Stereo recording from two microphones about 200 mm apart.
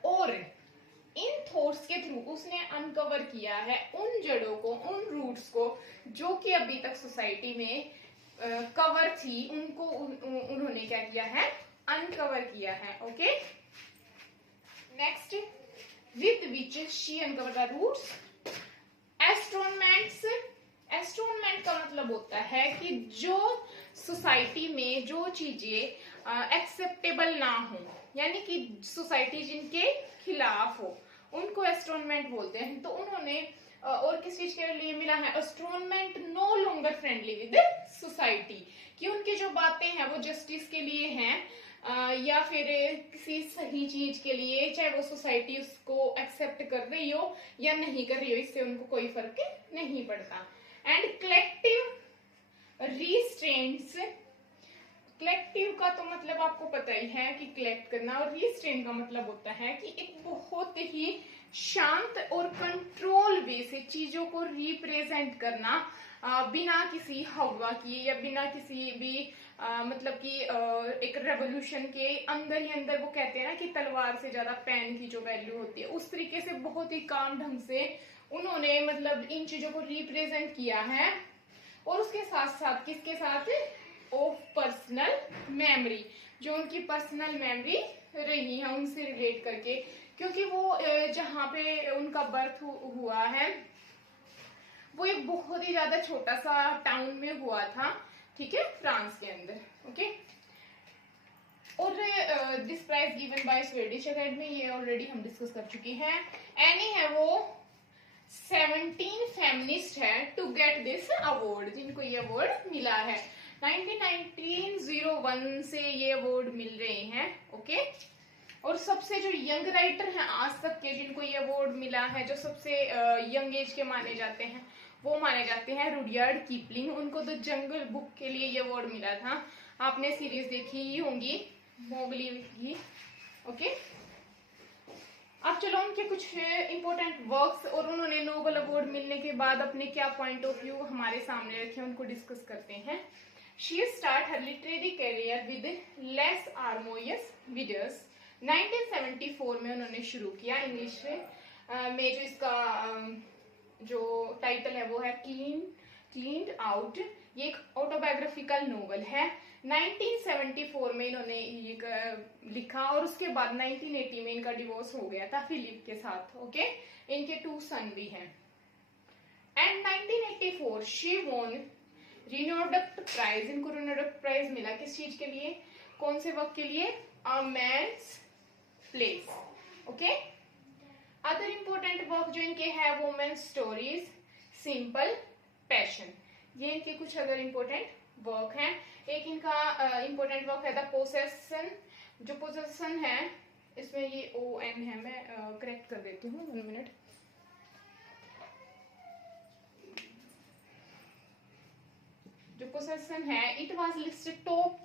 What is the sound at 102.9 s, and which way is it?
A woman's voice, centre (ahead or behind).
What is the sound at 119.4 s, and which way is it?
Speech, 15° left (ahead or behind).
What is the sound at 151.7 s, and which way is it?
A woman's voice, 15° left (ahead or behind).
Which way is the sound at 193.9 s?
Centre (ahead or behind).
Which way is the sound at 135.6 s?
15° left (ahead or behind).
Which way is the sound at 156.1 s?
15° left (ahead or behind).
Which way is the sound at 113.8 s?
15° left (ahead or behind).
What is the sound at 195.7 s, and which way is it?
A woman's voice, 15° left (ahead or behind).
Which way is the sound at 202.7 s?
Centre (ahead or behind).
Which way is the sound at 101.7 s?
15° left (ahead or behind).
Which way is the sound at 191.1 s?
15° left (ahead or behind).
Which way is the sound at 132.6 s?
10° left (ahead or behind).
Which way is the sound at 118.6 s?
Centre (ahead or behind).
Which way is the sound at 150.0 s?
Centre (ahead or behind).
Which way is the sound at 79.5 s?
15° left (ahead or behind).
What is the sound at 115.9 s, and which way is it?
Speech, 10° left (ahead or behind).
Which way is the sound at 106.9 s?
35° left (ahead or behind).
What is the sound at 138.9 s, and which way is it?
A woman's voice, 15° left (ahead or behind).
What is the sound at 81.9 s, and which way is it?
A woman's voice, 15° left (ahead or behind).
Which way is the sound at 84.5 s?
30° left (ahead or behind).